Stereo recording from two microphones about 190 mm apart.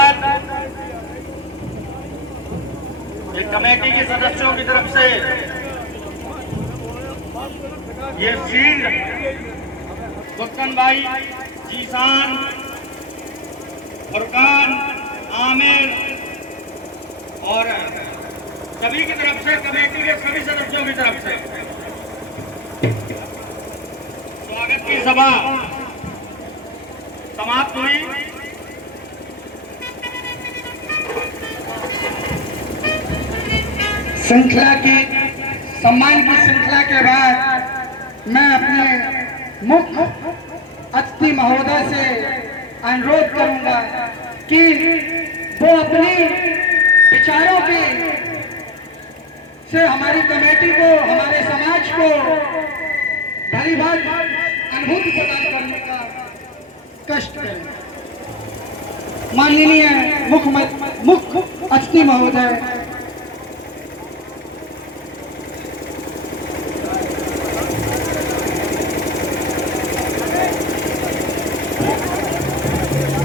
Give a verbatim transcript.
ये कमेटी के सदस्यों की तरफ से ये शील्ड गुलशन भाई, जीशान, फुरकान, आमिर और सभी की तरफ से, कमेटी के सभी सदस्यों की तरफ से स्वागत की सभा समाप्त हुई। श्रृंखला की सम्मान की श्रृंखला के बाद मैं अपने मुख्य अतिथि महोदय से अनुरोध करूंगा कि वो अपनी विचारों के से हमारी कमेटी को, हमारे समाज को भली बात अनुभूति प्रदान करने का कष्ट करें। माननीय मुख्य मुख्य अतिथि महोदय,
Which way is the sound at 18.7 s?
65° left (ahead or behind).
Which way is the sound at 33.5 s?
35° left (ahead or behind).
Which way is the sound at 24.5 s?
50° left (ahead or behind).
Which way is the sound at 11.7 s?
30° left (ahead or behind).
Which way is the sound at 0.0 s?
15° left (ahead or behind).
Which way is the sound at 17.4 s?
55° left (ahead or behind).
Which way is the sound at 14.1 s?
35° left (ahead or behind).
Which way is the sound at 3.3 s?
20° left (ahead or behind).